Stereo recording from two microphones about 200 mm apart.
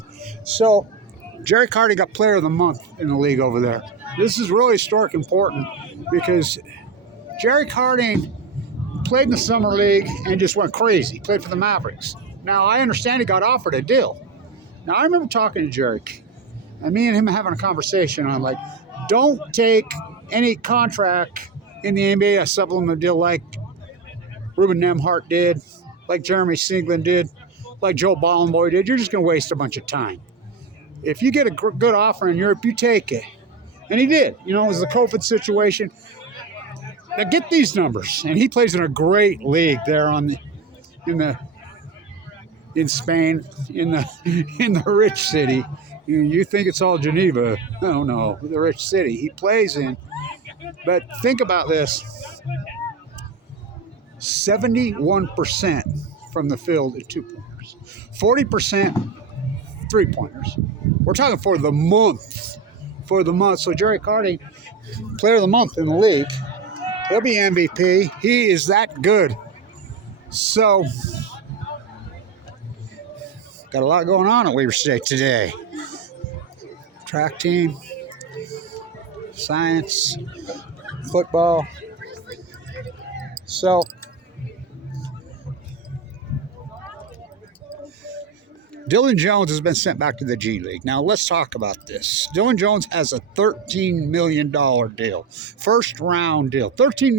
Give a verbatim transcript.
So Jerry Carty got Player of the Month in the league over there. This is really historic important because Jerry Carty played in the summer league and just went crazy. He played for the Mavericks. Now, I understand he got offered a deal. Now, I remember talking to Jerry, and me and him having a conversation. I'm like, don't take any contract in the N B A, a supplement deal like Ruben Nembhard did, like Jeremy Singleton did, like Joe Bollenboy did. You're just going to waste a bunch of time. If you get a good offer in Europe, you take it. And he did. You know, it was the COVID situation. Now, get these numbers. And he plays in a great league there on the, in the in Spain, in the in the rich city. You, you think it's all Geneva. Oh, no, the rich city he plays in. But think about this. seventy-one percent from the field at two-pointers. forty percent three-pointers. We're talking for the month. For the month. So Jerry Carty, Player of the Month in the league. He'll be M V P. He is that good. So, got a lot going on at Weber State today. Track team, science, football. So, Dylan Jones has been sent back to the G League. Now, let's talk about this. Dylan Jones has a thirteen million dollars deal. First round deal. thirteen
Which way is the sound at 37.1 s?
50° right (ahead or behind).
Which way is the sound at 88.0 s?
60° right (ahead or behind).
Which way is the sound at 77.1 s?
70° right (ahead or behind).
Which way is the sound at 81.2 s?
25° right (ahead or behind).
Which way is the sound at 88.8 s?
75° right (ahead or behind).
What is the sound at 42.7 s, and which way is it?
A man's voice, 50° right (ahead or behind).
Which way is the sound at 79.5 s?
70° right (ahead or behind).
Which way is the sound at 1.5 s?
55° right (ahead or behind).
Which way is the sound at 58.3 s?
55° right (ahead or behind).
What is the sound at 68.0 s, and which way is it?
Speech, 60° right (ahead or behind).